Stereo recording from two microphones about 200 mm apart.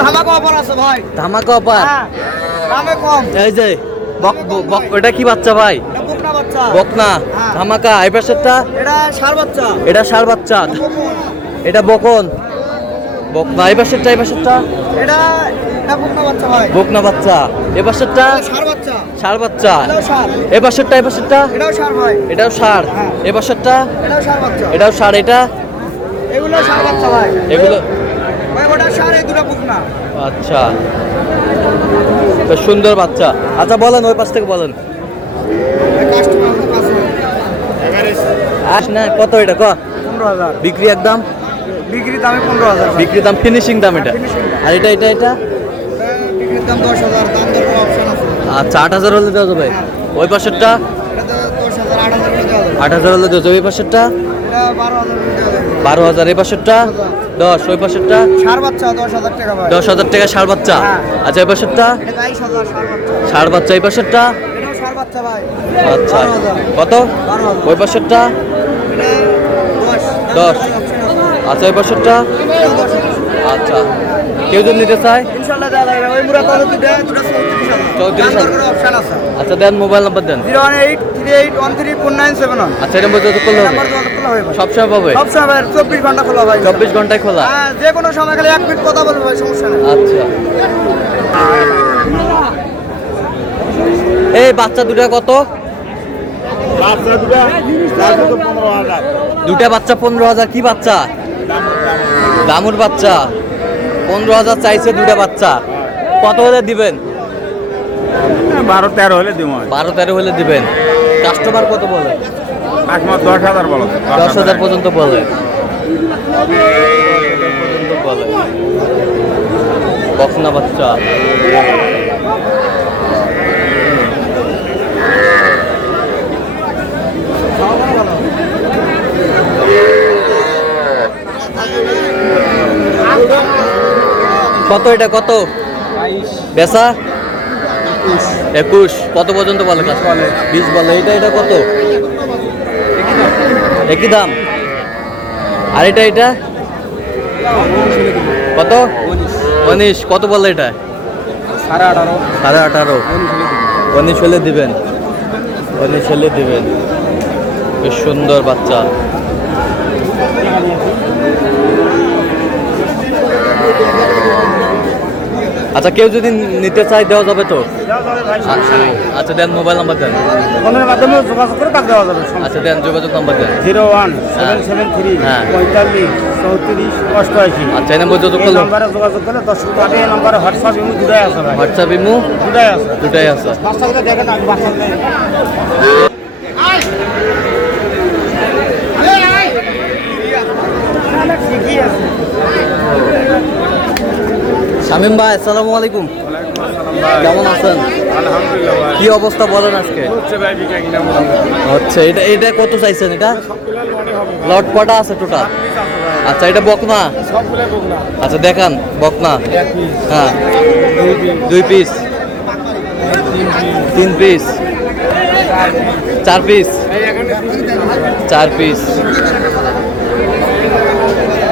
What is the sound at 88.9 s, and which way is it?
A man's voice, 15° right (ahead or behind).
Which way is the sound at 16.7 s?
10° left (ahead or behind).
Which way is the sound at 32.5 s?
5° left (ahead or behind).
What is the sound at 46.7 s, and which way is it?
Speech, 45° right (ahead or behind).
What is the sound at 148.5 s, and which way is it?
A man's voice, 5° left (ahead or behind).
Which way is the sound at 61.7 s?
10° left (ahead or behind).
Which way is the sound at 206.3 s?
5° left (ahead or behind).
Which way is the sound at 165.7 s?
5° left (ahead or behind).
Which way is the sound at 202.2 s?
40° left (ahead or behind).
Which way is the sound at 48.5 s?
Centre (ahead or behind).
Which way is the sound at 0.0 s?
25° right (ahead or behind).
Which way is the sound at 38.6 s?
10° left (ahead or behind).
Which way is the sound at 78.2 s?
65° left (ahead or behind).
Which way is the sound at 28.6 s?
55° left (ahead or behind).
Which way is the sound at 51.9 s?
45° right (ahead or behind).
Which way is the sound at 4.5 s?
5° left (ahead or behind).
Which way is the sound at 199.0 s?
15° left (ahead or behind).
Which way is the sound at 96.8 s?
30° left (ahead or behind).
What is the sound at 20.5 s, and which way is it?
Speech, centre (ahead or behind).